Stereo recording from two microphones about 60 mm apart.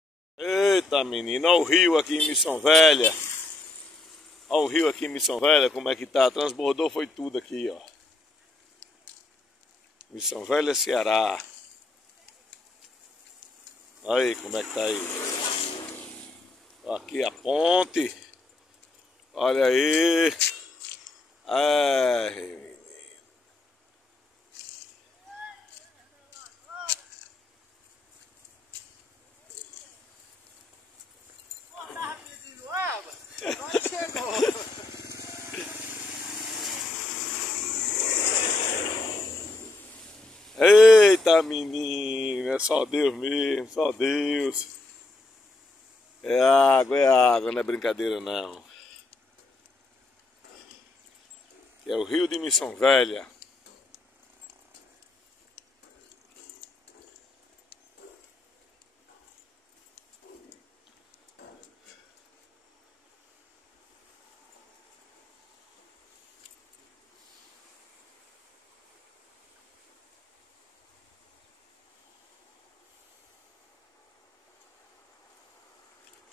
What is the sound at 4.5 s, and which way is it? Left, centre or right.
Speech, centre.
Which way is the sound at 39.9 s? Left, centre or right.
Centre.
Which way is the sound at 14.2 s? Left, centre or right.
Centre.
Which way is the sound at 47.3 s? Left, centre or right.
Centre.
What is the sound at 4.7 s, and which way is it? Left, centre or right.
Speech, centre.